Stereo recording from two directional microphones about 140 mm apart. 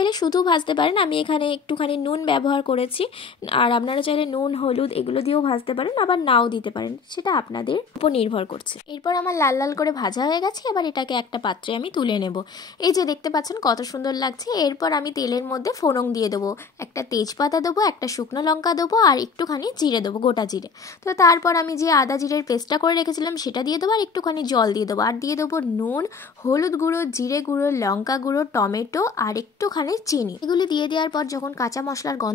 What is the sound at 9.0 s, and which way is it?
A woman's voice, 25° left (ahead or behind).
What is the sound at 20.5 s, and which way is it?
Speech, 20° left (ahead or behind).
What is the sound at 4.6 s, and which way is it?
Speech, 45° left (ahead or behind).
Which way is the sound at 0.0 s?
30° left (ahead or behind).